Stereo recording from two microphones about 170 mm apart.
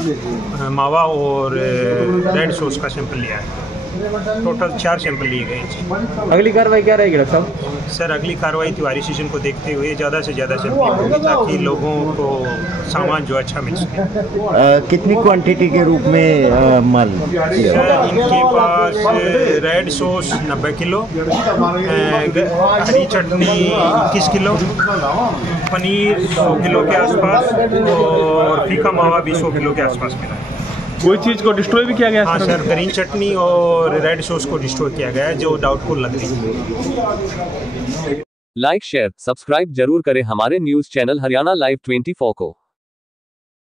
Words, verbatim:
मावा और red sauce का सैंपल लिया है। टोटल चार सैंपल लिए गए। अगली कार्रवाई क्या रहेगी डॉक्टर साहब? सर अगली कार्रवाई त्योहारी सीजन को देखते हुए ज़्यादा से ज़्यादा सैंपल होगी ताकि लोगों को सामान जो अच्छा मिल सके। कितनी क्वांटिटी के रूप में आ, माल? सर इनके पास रेड सॉस नब्बे किलो, हरी चटनी इक्कीस किलो, पनीर सौ किलो के आसपास और फीका मावा भी सौ किलो के आसपास मिला है। कोई चीज़ को डिस्ट्रॉय भी किया गया? हाँ सर, ग्रीन चटनी और रेड सॉस को डिस्ट्रॉय किया गया है जो डाउटफुल लग रही है। लाइक शेयर सब्सक्राइब जरूर करें हमारे न्यूज़ चैनल हरियाणा लाइव चौबीस को।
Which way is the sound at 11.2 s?
Centre (ahead or behind).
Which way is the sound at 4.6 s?
5° left (ahead or behind).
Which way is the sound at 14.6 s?
45° right (ahead or behind).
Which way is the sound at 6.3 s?
60° right (ahead or behind).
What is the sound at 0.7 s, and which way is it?
A man's voice, centre (ahead or behind).